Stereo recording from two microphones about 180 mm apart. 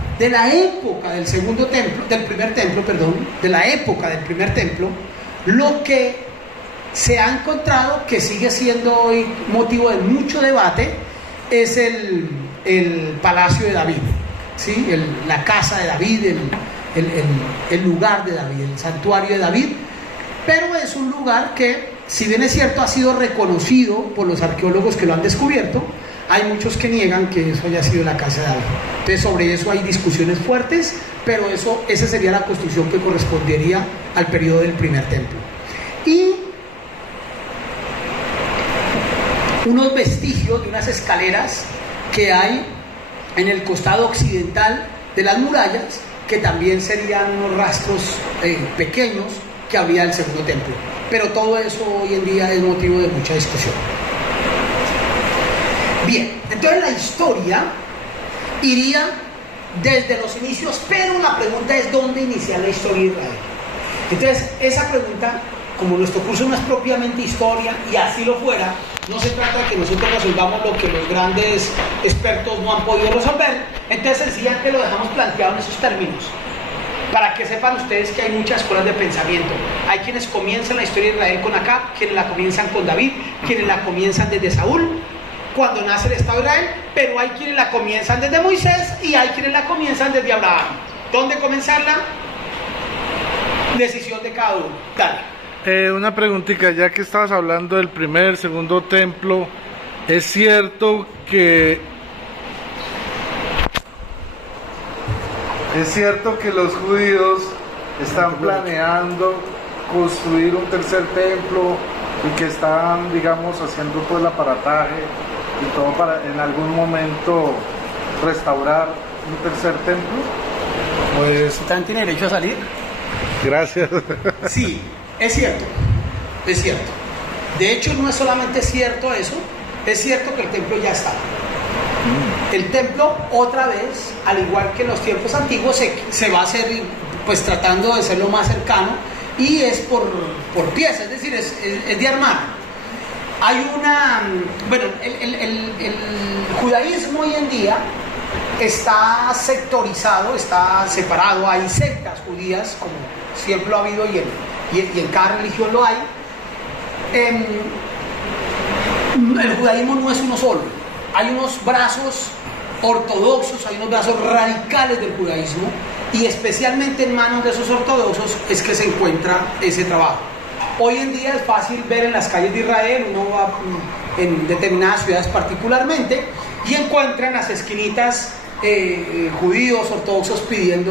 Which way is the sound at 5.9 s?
70° right (ahead or behind).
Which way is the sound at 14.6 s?
65° right (ahead or behind).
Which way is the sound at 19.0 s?
65° right (ahead or behind).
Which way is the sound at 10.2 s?
65° right (ahead or behind).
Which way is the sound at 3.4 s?
70° right (ahead or behind).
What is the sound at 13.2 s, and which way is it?
A woman's voice, 70° right (ahead or behind).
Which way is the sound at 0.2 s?
65° right (ahead or behind).